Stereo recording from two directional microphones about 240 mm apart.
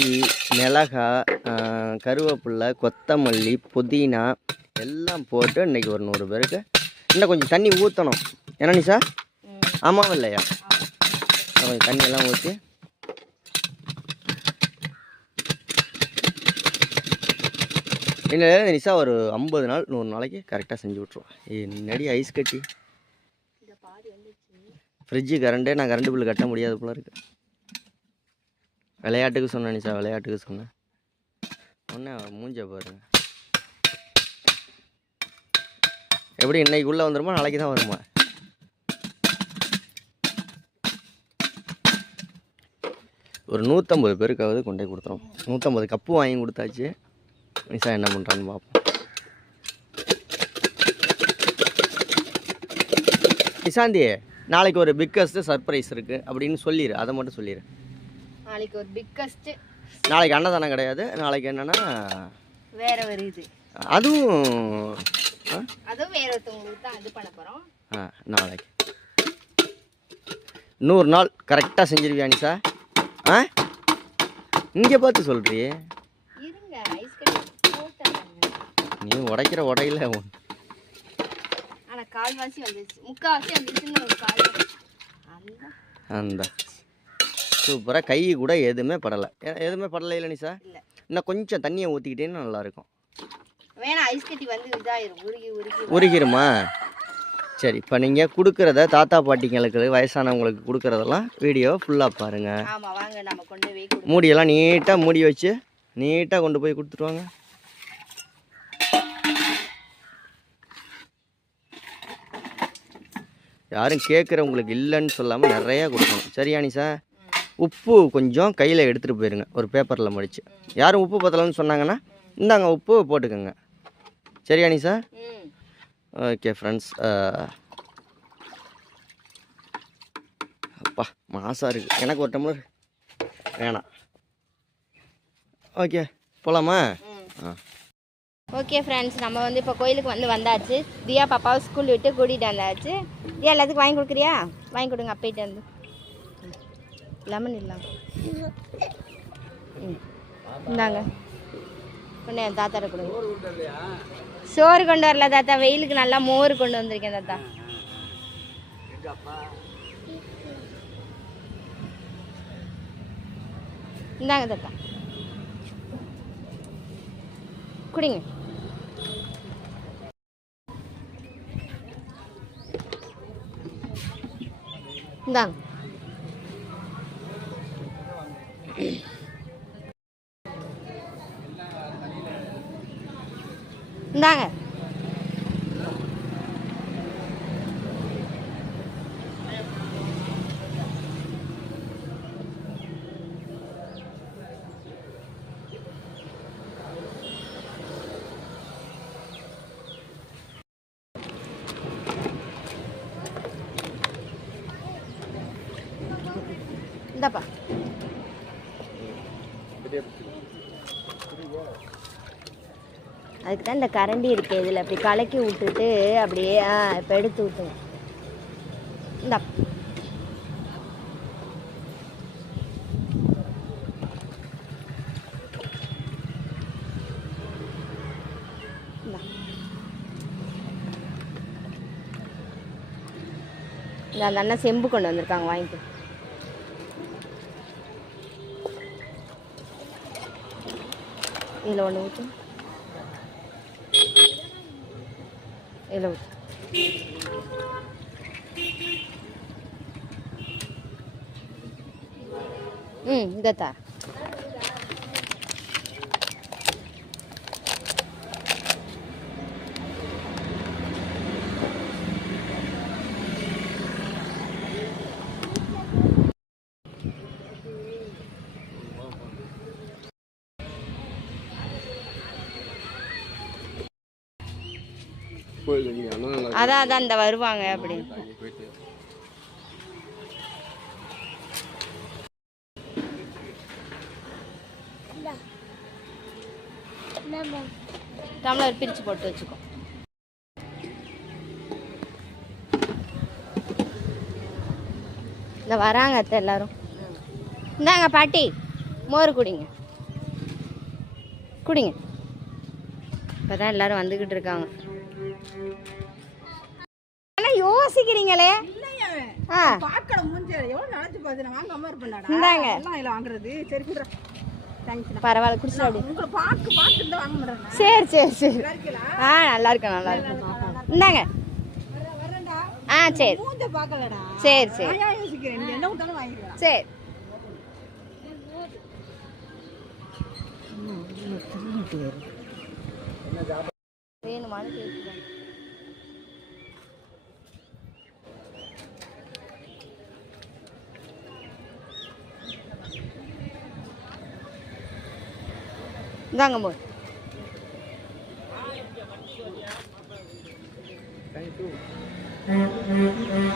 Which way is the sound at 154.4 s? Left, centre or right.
Centre.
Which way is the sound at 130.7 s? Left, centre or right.
Centre.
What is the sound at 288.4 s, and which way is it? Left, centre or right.
Speech, centre.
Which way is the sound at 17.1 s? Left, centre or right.
Centre.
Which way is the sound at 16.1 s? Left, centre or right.
Centre.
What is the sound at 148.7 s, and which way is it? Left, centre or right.
Speech, left.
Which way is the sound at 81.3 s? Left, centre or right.
Centre.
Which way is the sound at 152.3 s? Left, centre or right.
Centre.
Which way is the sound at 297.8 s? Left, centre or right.
Centre.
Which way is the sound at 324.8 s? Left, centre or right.
Right.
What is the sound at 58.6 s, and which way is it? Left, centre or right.
Speech, centre.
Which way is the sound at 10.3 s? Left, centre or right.
Centre.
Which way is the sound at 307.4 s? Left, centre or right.
Centre.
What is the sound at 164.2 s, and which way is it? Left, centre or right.
A woman's voice, centre.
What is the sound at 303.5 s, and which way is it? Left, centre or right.
Speech, centre.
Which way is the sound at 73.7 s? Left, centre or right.
Centre.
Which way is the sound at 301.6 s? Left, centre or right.
Centre.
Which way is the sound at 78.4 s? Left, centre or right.
Centre.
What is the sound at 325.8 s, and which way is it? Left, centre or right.
A woman's voice, centre.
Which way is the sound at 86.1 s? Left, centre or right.
Centre.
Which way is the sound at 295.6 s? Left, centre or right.
Centre.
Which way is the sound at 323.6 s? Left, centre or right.
Right.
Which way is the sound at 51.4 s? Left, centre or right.
Centre.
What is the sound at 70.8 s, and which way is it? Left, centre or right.
Speech, centre.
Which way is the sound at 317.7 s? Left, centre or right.
Centre.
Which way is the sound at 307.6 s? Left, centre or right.
Centre.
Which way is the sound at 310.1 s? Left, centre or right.
Right.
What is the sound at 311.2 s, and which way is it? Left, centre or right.
A woman's voice, right.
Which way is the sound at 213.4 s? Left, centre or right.
Centre.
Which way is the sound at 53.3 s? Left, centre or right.
Centre.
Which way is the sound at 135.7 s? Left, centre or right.
Centre.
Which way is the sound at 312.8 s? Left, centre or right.
Centre.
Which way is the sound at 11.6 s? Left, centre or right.
Centre.